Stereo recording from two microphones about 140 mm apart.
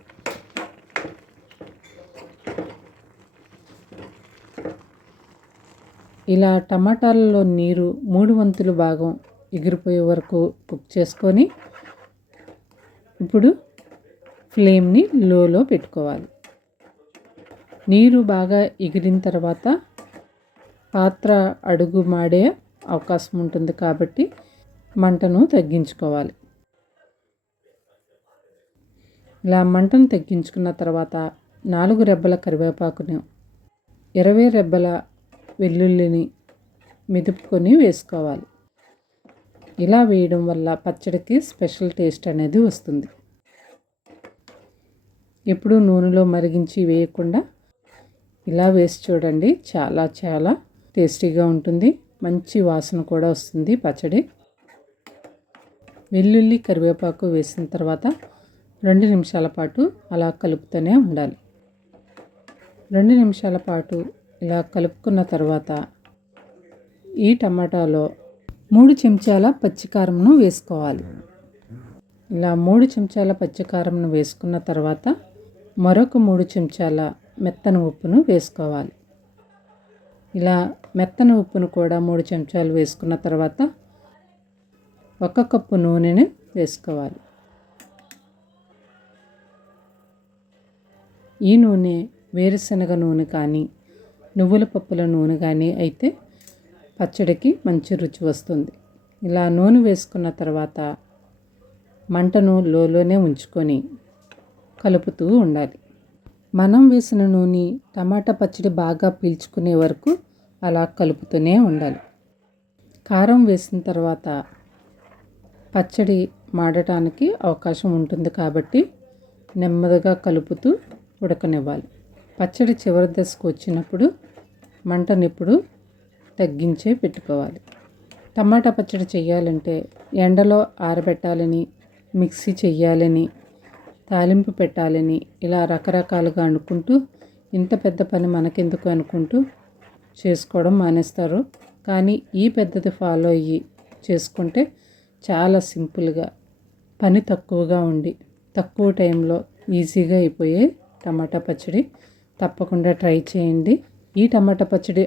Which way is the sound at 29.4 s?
35° left (ahead or behind).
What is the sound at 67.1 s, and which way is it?
Speech, 35° left (ahead or behind).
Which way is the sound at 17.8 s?
35° left (ahead or behind).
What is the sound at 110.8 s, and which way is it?
A woman's voice, 35° left (ahead or behind).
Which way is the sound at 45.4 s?
30° left (ahead or behind).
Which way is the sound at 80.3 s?
30° left (ahead or behind).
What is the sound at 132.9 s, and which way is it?
Speech, 35° left (ahead or behind).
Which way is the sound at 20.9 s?
30° left (ahead or behind).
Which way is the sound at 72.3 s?
30° left (ahead or behind).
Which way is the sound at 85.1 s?
30° left (ahead or behind).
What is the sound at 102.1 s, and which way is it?
A woman's voice, 35° left (ahead or behind).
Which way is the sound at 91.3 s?
30° left (ahead or behind).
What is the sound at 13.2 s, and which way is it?
Speech, 35° left (ahead or behind).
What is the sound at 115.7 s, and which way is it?
A woman's voice, 35° left (ahead or behind).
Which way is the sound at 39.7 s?
30° left (ahead or behind).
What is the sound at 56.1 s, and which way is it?
Speech, 30° left (ahead or behind).